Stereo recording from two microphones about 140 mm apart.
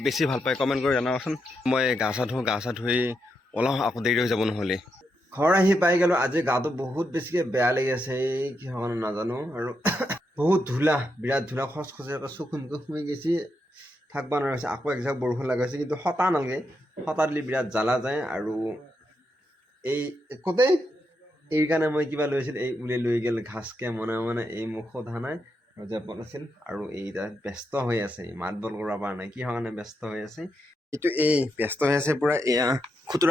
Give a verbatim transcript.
বেছি ভাল পায় কমেণ্ট কৰি জনাবচোন। মই গা চা ধুওঁ, গা চা ধুই ওলাওঁ, আকৌ দেৰি হৈ যাব নহ'লে। ঘৰ আহি পাই গ'লোঁ। আজি গাটো বহুত বেছিকৈ বেয়া লাগি আছে, এই কি হয় মানে নাজানো। আৰু বহুত ধূলা, বিৰাট ধূলা, খচ খচে চকু মুখে সোমাই গৈছে, থাকিব নোৱাৰা হৈছে। আকৌ একজাক বৰষুণ লগাইছে, কিন্তু হতা নালাগে, হতা দিলে বিৰাট জ্বালা যায়। আৰু এই একোতে এই কাৰণে মই কিবা লৈছিল, এই উলিয়াই লৈ গ'ল ঘাচকৈ মনে মনে। এই মুখত অহা নাই আৰু জেপত আছিল, আৰু এই ব্যস্ত হৈ আছে, মাত বল কৰিব পৰা নাই, কিহৰ কাৰণে ব্যস্ত হৈ আছে এইটো। এই ব্যস্ত হৈ আছে পূৰা, এয়া খুতুৰা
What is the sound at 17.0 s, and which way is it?
Speech, 5° right (ahead or behind).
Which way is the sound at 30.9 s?
15° right (ahead or behind).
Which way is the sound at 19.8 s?
10° right (ahead or behind).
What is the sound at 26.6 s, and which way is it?
Speech, 5° right (ahead or behind).